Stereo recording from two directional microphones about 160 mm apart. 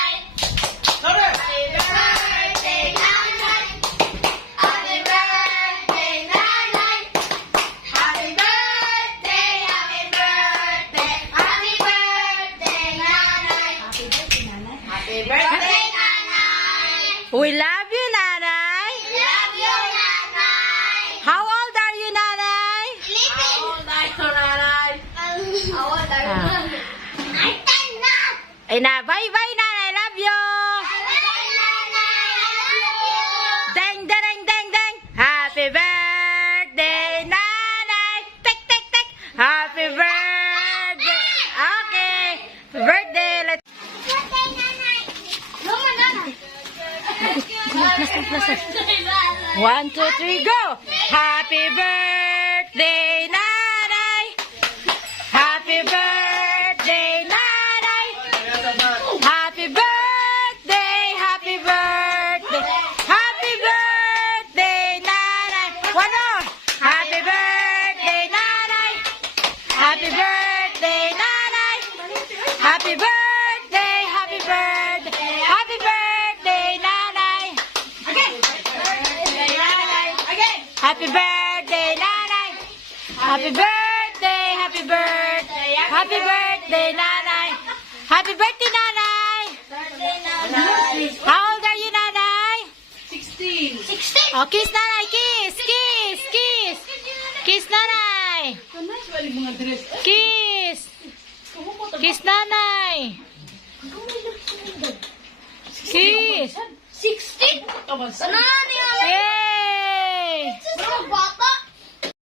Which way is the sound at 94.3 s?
Centre (ahead or behind).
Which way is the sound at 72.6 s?
Centre (ahead or behind).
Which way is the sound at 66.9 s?
Centre (ahead or behind).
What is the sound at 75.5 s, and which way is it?
Child singing, centre (ahead or behind).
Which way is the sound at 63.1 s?
Centre (ahead or behind).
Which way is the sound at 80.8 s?
Centre (ahead or behind).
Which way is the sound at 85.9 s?
10° left (ahead or behind).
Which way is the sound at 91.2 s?
Centre (ahead or behind).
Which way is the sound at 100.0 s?
10° left (ahead or behind).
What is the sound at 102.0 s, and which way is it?
A child's voice, 5° left (ahead or behind).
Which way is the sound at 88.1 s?
Centre (ahead or behind).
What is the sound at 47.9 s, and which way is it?
Speech, 15° right (ahead or behind).